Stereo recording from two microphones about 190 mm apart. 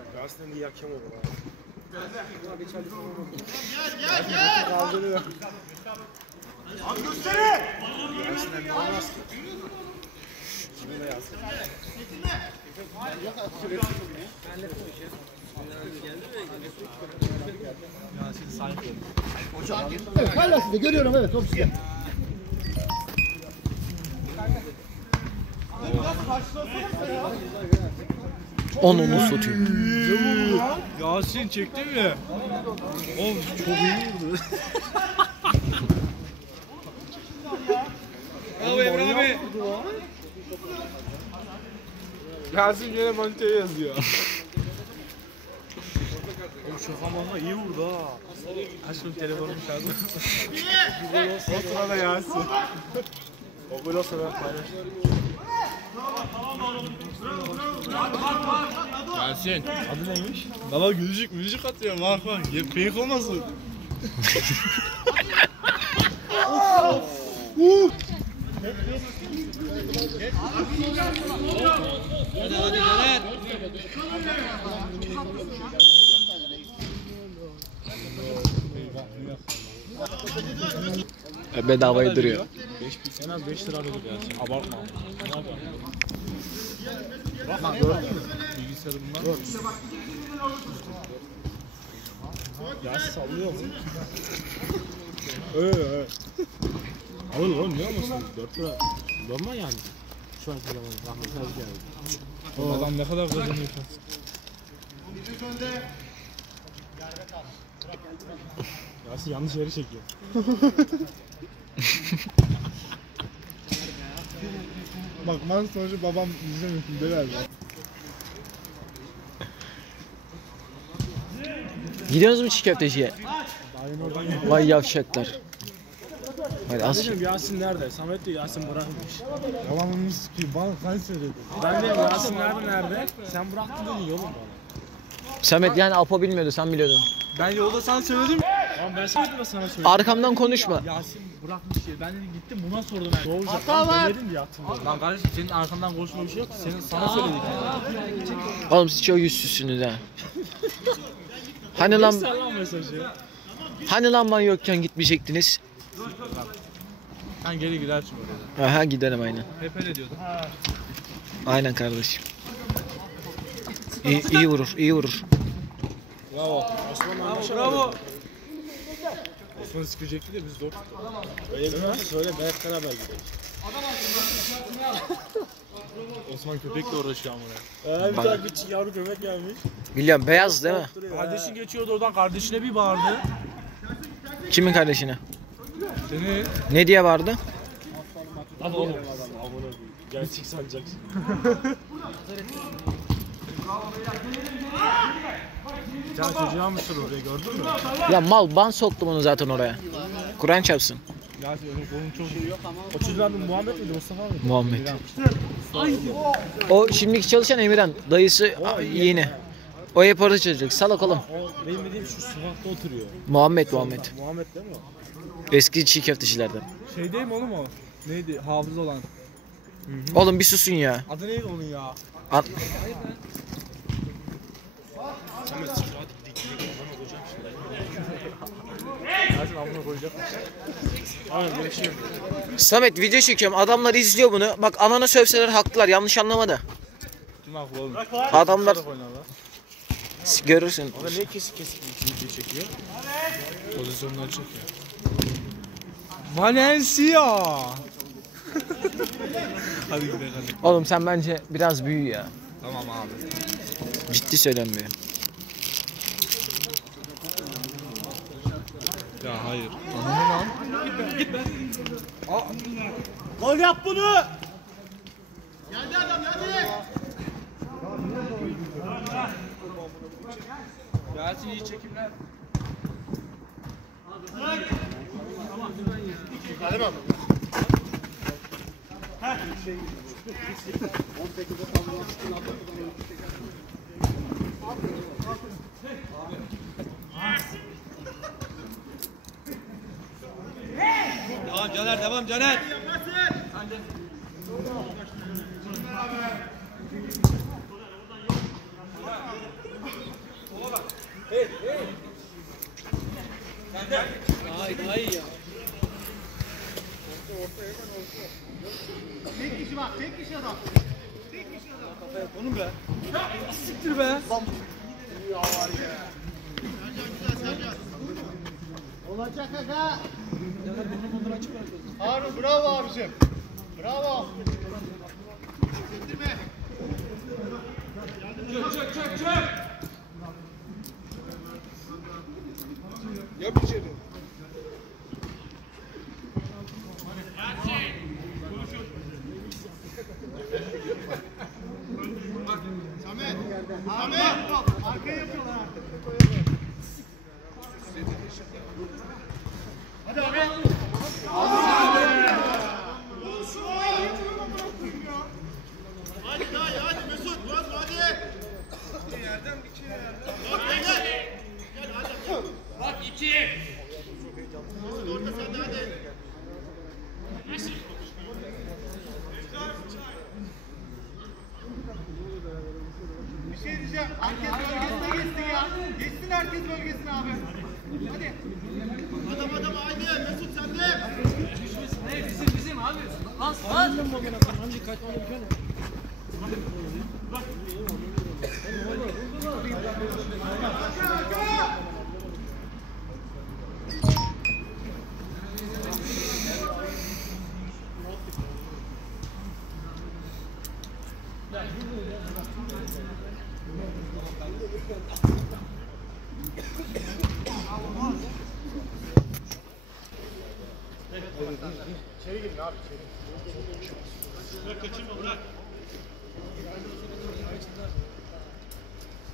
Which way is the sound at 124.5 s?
20° right (ahead or behind).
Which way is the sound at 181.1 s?
45° right (ahead or behind).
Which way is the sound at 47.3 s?
45° right (ahead or behind).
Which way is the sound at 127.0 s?
60° right (ahead or behind).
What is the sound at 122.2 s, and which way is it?
Speech, 15° right (ahead or behind).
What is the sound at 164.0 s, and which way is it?
Speech, centre (ahead or behind).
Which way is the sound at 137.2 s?
40° right (ahead or behind).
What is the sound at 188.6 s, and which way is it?
A man's voice, 10° right (ahead or behind).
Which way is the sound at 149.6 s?
Centre (ahead or behind).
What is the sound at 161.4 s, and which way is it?
A man's voice, 5° left (ahead or behind).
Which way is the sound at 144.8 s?
30° right (ahead or behind).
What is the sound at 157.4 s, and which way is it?
Speech, 40° right (ahead or behind).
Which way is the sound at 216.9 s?
50° right (ahead or behind).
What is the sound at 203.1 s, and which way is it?
Speech, 50° right (ahead or behind).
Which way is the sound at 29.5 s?
25° left (ahead or behind).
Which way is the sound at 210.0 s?
Centre (ahead or behind).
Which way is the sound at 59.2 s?
35° left (ahead or behind).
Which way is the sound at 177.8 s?
55° right (ahead or behind).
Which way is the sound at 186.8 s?
5° left (ahead or behind).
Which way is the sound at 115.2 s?
50° right (ahead or behind).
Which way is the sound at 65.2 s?
Centre (ahead or behind).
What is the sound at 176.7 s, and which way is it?
A man's voice, 30° right (ahead or behind).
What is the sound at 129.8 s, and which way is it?
Speech, 45° right (ahead or behind).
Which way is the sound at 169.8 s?
50° right (ahead or behind).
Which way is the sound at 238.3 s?
Centre (ahead or behind).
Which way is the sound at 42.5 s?
20° left (ahead or behind).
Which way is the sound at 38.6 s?
70° left (ahead or behind).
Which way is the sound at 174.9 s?
20° left (ahead or behind).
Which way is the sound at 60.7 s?
35° left (ahead or behind).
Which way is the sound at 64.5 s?
30° left (ahead or behind).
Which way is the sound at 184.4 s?
10° left (ahead or behind).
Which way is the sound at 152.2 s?
60° right (ahead or behind).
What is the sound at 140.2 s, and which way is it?
Speech, 15° right (ahead or behind).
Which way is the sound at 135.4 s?
20° right (ahead or behind).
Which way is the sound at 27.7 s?
30° left (ahead or behind).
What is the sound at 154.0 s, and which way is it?
Speech, 15° right (ahead or behind).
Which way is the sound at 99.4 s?
25° right (ahead or behind).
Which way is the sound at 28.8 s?
5° left (ahead or behind).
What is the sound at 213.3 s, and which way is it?
Speech, 15° right (ahead or behind).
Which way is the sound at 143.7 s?
30° left (ahead or behind).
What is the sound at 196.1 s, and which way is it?
Speech, 35° right (ahead or behind).